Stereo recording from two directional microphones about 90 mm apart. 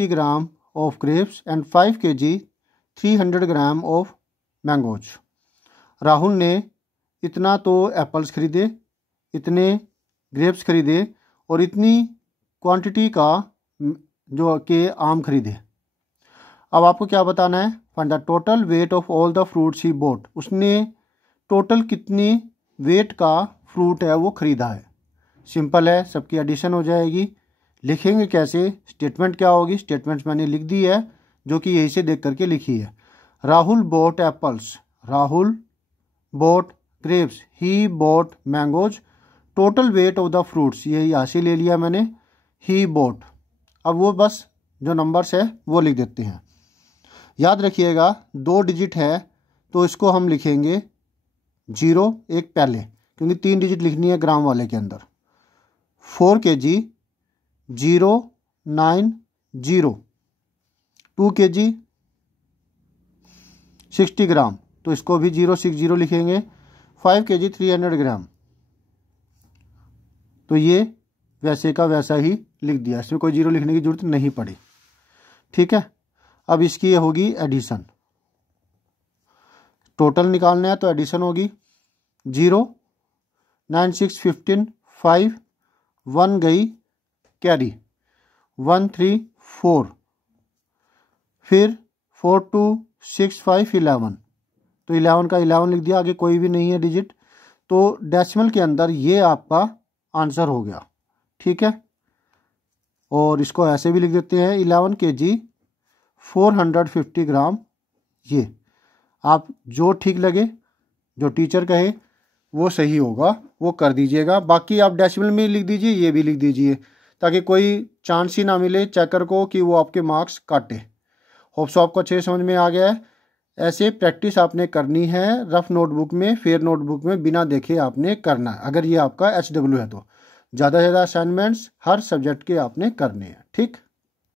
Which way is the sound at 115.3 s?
10° right (ahead or behind).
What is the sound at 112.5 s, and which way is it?
Speech, 15° right (ahead or behind).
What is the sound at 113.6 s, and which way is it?
Speech, 5° left (ahead or behind).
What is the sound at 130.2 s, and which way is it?
Speech, 30° left (ahead or behind).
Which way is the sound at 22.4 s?
20° left (ahead or behind).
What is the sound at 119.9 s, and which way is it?
Speech, 20° left (ahead or behind).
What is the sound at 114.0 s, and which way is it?
Speech, 20° right (ahead or behind).